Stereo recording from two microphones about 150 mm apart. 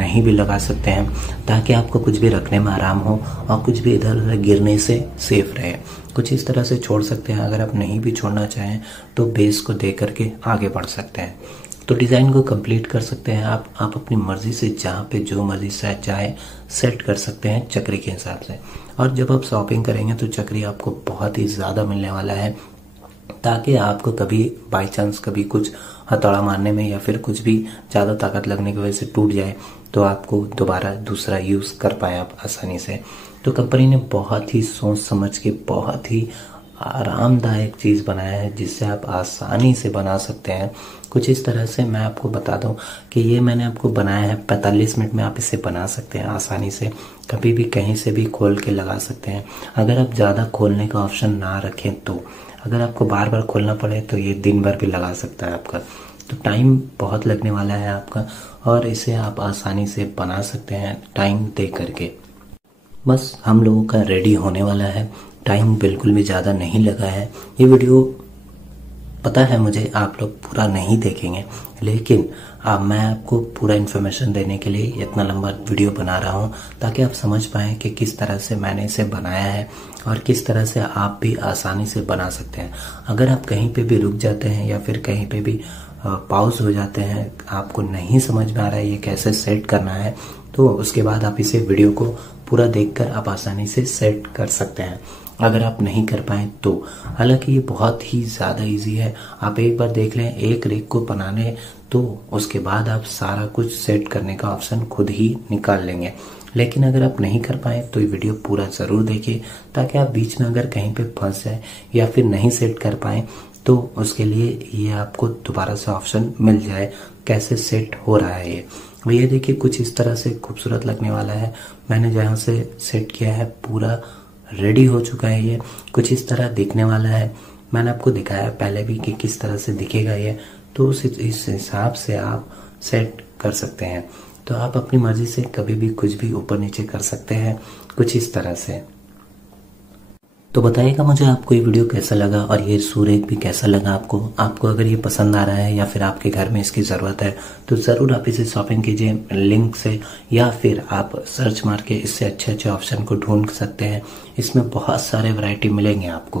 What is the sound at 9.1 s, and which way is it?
Speech, centre (ahead or behind).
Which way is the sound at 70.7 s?
20° right (ahead or behind).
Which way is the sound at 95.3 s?
15° right (ahead or behind).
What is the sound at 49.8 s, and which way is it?
Speech, 5° right (ahead or behind).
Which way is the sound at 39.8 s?
20° right (ahead or behind).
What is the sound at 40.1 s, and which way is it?
Speech, centre (ahead or behind).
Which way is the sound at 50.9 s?
20° right (ahead or behind).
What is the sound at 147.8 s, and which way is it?
Speech, 20° right (ahead or behind).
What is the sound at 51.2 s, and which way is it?
Speech, 5° right (ahead or behind).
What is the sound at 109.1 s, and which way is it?
Speech, 20° right (ahead or behind).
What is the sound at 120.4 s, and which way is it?
Speech, 15° right (ahead or behind).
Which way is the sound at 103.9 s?
10° right (ahead or behind).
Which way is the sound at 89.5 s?
15° right (ahead or behind).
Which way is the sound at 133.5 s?
20° right (ahead or behind).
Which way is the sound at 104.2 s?
Centre (ahead or behind).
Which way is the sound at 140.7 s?
10° right (ahead or behind).